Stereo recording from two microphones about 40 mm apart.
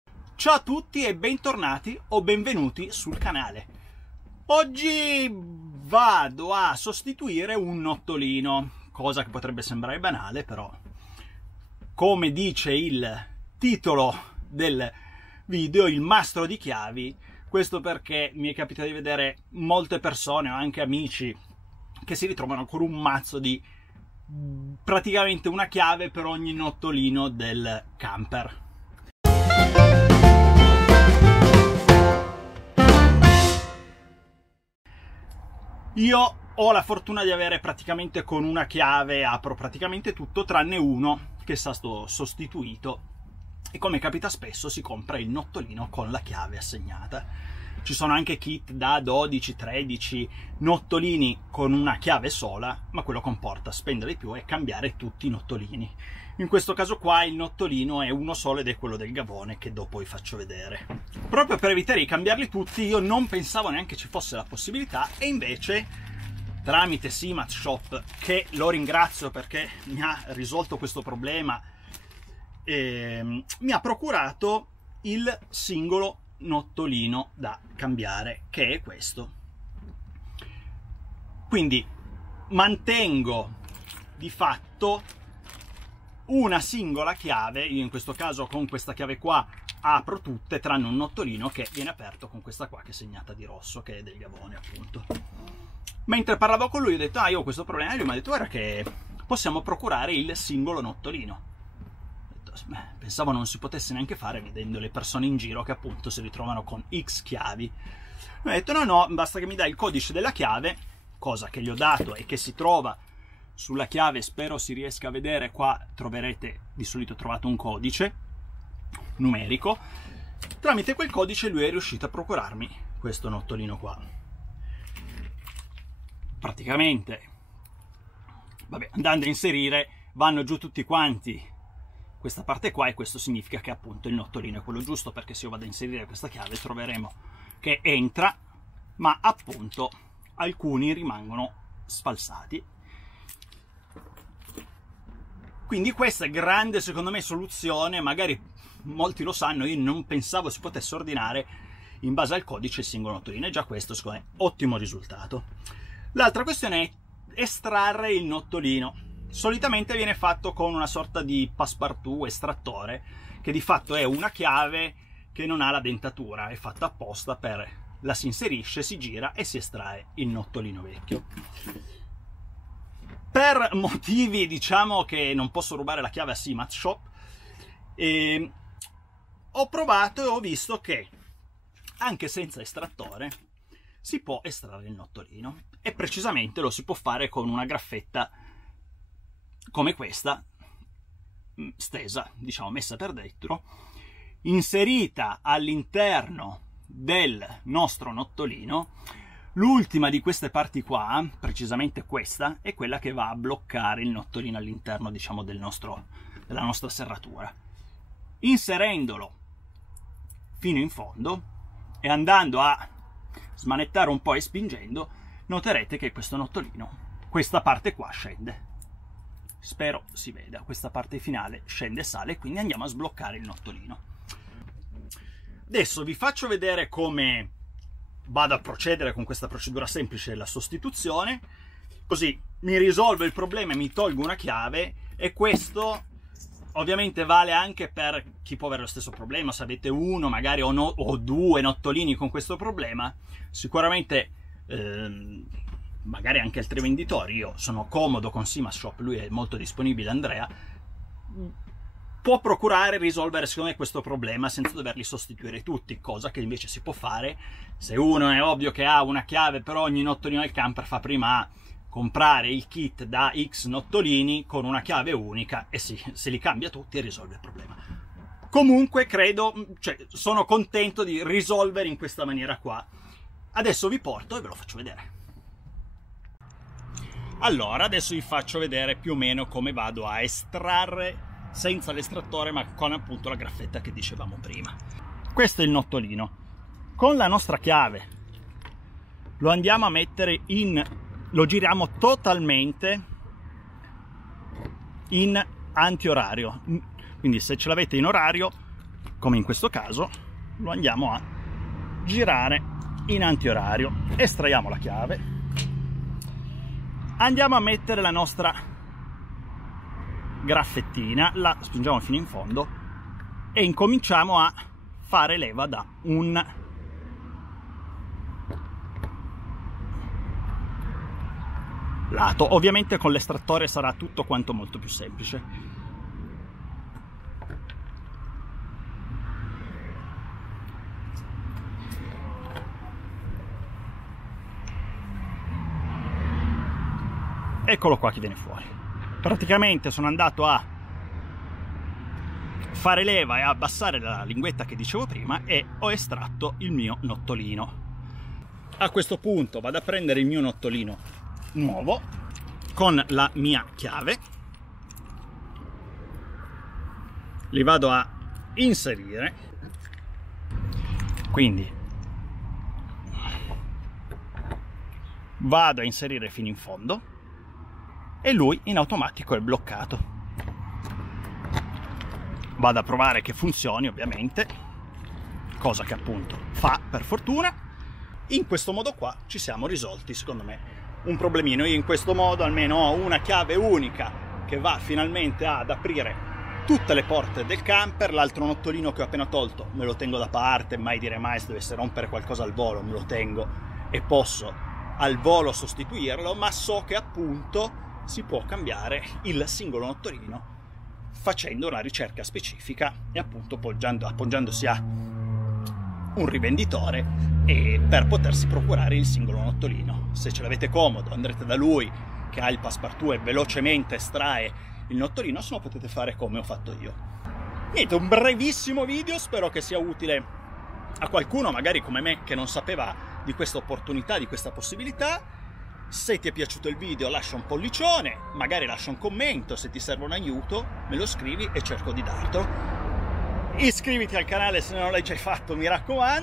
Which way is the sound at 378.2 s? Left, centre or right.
Centre.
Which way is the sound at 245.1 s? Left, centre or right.
Centre.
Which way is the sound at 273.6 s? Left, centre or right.
Centre.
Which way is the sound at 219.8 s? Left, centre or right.
Left.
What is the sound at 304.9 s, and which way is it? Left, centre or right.
Speech, left.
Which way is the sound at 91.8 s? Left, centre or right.
Centre.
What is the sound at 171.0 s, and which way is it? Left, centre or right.
Speech, centre.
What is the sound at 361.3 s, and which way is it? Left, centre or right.
Speech, left.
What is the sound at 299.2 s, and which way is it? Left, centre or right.
Speech, left.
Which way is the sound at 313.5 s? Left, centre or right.
Left.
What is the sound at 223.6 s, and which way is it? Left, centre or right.
Speech, centre.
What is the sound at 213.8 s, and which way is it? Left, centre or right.
Speech, centre.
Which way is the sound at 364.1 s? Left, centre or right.
Centre.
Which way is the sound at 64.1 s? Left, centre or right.
Centre.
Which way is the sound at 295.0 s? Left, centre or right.
Left.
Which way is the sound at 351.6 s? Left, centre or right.
Centre.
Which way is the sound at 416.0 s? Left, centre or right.
Left.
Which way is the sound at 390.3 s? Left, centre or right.
Centre.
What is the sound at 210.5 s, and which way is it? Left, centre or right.
Speech, centre.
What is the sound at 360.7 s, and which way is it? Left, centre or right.
Squish, left.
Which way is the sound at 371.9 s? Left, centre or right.
Centre.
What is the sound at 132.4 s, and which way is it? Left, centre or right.
Speech, centre.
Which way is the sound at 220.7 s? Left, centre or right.
Left.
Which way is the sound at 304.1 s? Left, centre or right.
Left.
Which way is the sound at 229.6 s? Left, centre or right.
Centre.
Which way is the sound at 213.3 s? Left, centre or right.
Left.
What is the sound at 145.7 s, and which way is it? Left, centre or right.
Speech, centre.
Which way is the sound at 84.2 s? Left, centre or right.
Centre.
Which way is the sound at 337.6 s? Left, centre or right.
Left.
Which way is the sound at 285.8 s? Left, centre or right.
Left.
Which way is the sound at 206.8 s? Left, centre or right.
Centre.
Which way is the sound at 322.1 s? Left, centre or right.
Left.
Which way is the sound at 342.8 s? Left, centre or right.
Left.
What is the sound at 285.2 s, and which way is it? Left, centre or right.
Speech, left.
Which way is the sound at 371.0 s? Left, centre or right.
Centre.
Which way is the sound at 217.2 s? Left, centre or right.
Centre.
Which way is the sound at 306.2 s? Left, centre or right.
Left.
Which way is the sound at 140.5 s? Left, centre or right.
Centre.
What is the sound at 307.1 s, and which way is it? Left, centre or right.
Speech, left.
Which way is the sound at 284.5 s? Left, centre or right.
Left.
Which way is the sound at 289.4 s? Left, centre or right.
Left.